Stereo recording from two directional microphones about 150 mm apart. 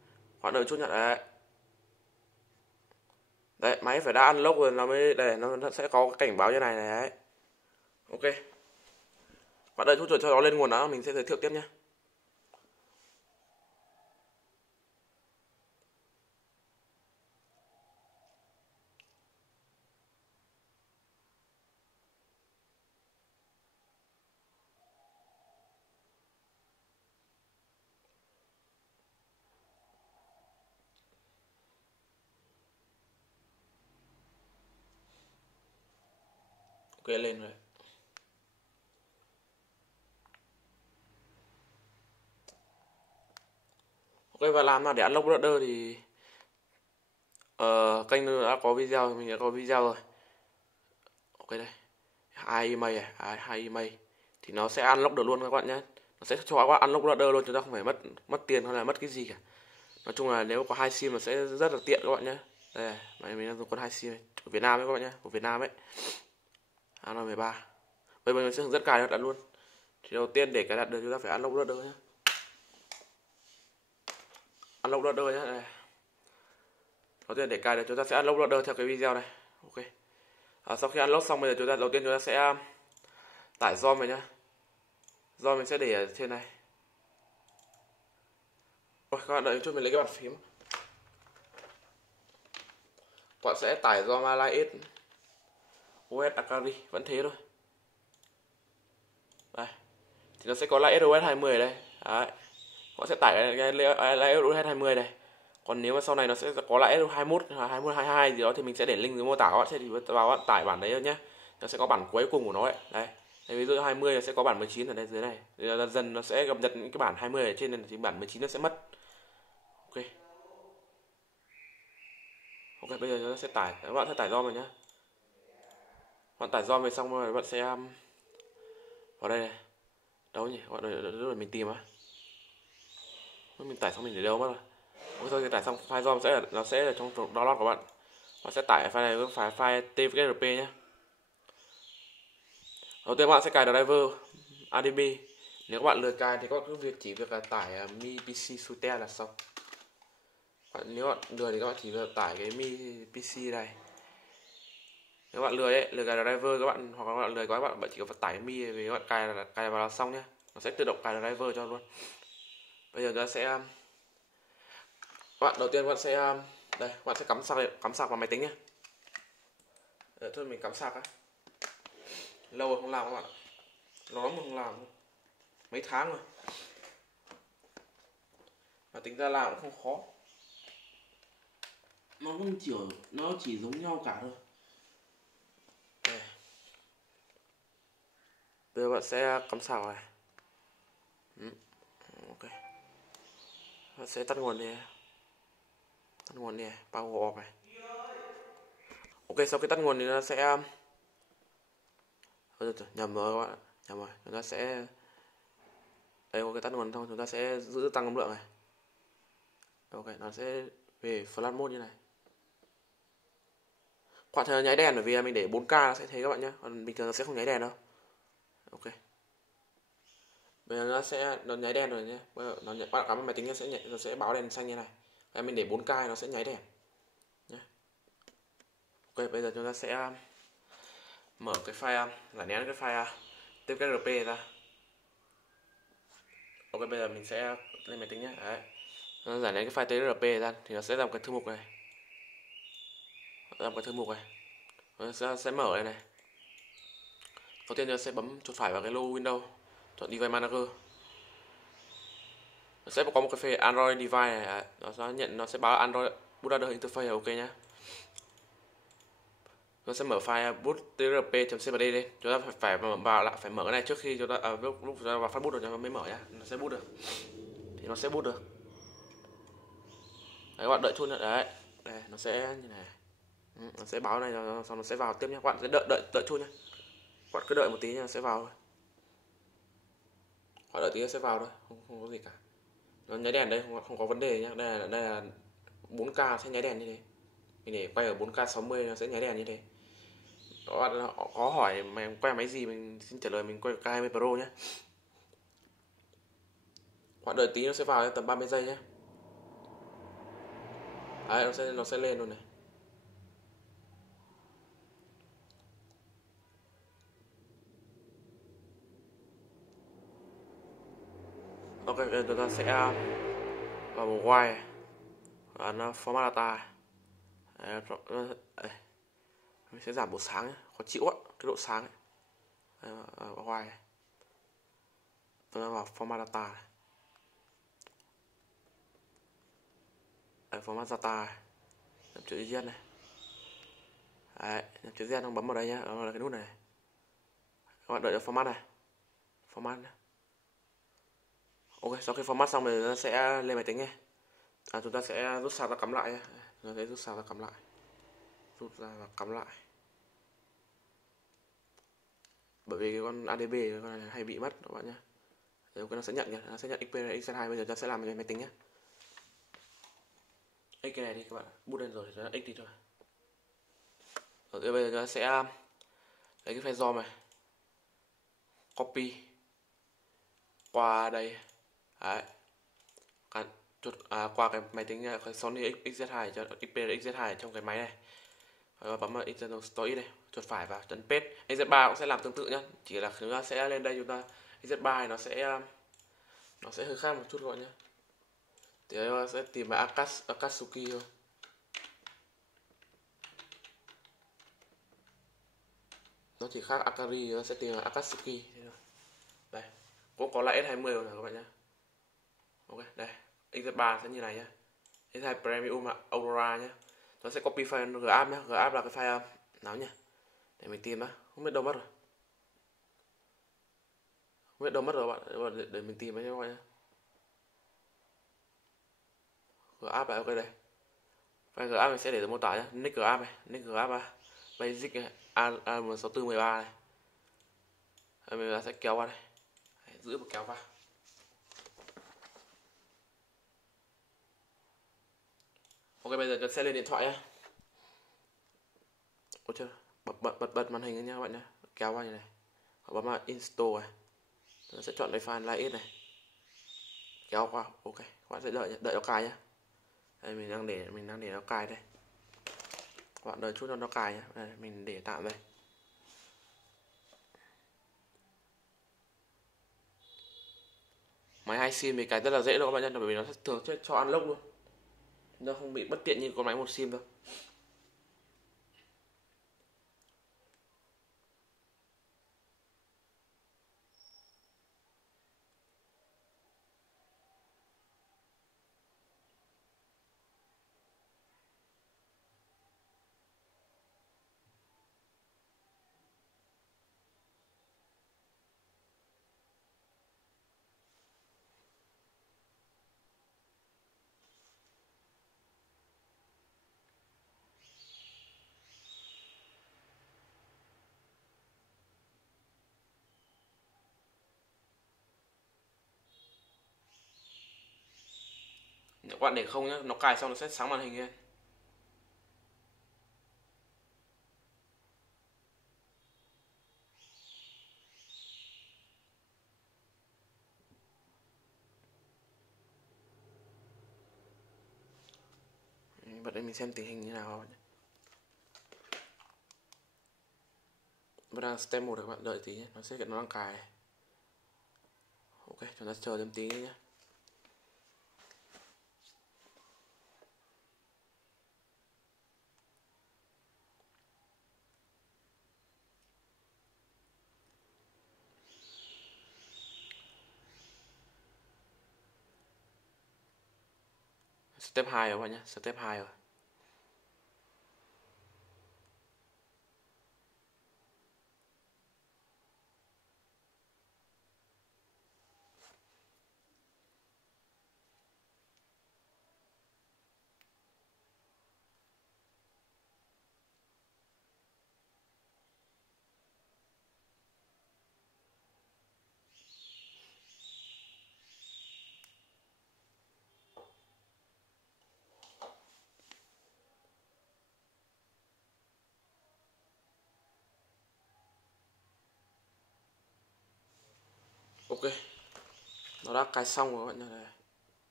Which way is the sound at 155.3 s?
10° left (ahead or behind).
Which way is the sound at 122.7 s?
15° right (ahead or behind).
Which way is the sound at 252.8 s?
Centre (ahead or behind).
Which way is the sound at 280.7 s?
40° left (ahead or behind).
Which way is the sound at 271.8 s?
25° left (ahead or behind).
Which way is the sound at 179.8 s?
30° right (ahead or behind).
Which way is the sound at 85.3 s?
15° left (ahead or behind).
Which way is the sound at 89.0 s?
10° left (ahead or behind).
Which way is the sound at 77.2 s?
15° left (ahead or behind).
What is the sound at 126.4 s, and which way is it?
Speech, 10° right (ahead or behind).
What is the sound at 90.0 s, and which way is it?
Speech, 60° left (ahead or behind).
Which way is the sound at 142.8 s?
15° right (ahead or behind).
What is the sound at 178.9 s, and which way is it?
Speech, 5° right (ahead or behind).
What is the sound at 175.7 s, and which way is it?
Speech, 5° left (ahead or behind).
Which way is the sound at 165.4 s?
30° left (ahead or behind).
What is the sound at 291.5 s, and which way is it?
Speech, 10° left (ahead or behind).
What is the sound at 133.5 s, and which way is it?
Speech, 10° right (ahead or behind).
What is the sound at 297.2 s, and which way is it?
Speech, 35° left (ahead or behind).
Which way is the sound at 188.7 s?
15° left (ahead or behind).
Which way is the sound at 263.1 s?
Centre (ahead or behind).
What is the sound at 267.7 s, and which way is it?
A man's voice, 15° right (ahead or behind).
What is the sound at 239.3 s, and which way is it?
Speech, centre (ahead or behind).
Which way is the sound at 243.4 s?
Centre (ahead or behind).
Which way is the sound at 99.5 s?
10° right (ahead or behind).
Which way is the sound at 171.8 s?
10° left (ahead or behind).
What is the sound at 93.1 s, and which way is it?
Speech, 35° left (ahead or behind).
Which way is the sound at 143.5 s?
15° right (ahead or behind).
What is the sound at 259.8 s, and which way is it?
Speech, 5° left (ahead or behind).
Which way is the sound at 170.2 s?
15° left (ahead or behind).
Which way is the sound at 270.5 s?
10° right (ahead or behind).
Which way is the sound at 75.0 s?
10° left (ahead or behind).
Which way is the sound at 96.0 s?
15° right (ahead or behind).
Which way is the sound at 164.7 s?
15° left (ahead or behind).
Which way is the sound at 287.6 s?
40° left (ahead or behind).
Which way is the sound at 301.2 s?
35° left (ahead or behind).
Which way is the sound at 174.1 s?
Centre (ahead or behind).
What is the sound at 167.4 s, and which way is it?
Speech, 25° left (ahead or behind).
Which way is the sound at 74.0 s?
5° left (ahead or behind).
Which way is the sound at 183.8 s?
65° right (ahead or behind).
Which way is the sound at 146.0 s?
25° left (ahead or behind).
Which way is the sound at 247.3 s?
Centre (ahead or behind).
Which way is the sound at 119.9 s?
15° right (ahead or behind).